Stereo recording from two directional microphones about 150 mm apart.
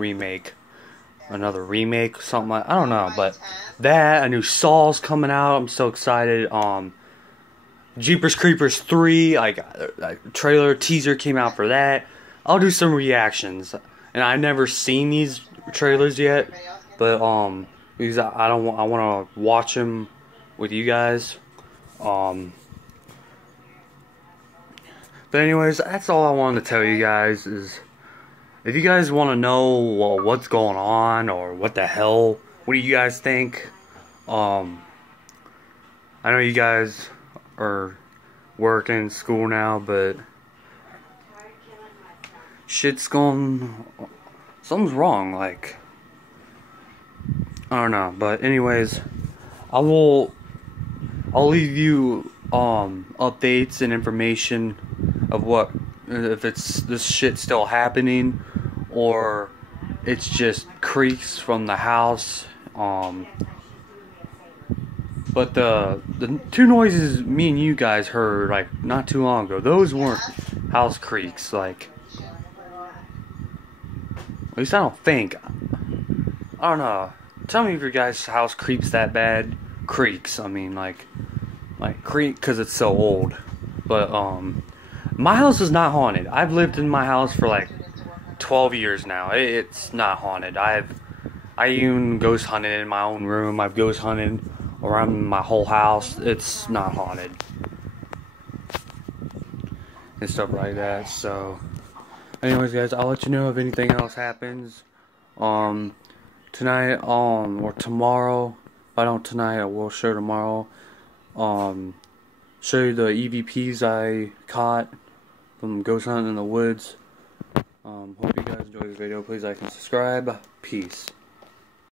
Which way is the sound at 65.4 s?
5° right (ahead or behind).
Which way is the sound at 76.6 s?
15° right (ahead or behind).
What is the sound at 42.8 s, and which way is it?
Speech, 15° right (ahead or behind).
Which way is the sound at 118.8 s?
15° right (ahead or behind).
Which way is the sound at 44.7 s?
Centre (ahead or behind).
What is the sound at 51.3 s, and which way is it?
Speech, 10° right (ahead or behind).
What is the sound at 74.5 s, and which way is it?
Speech, 10° right (ahead or behind).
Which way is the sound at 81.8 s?
10° right (ahead or behind).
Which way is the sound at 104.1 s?
15° right (ahead or behind).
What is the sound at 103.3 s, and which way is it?
Speech, 25° right (ahead or behind).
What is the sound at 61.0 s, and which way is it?
Speech, 5° right (ahead or behind).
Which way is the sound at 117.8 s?
40° right (ahead or behind).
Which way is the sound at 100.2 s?
10° right (ahead or behind).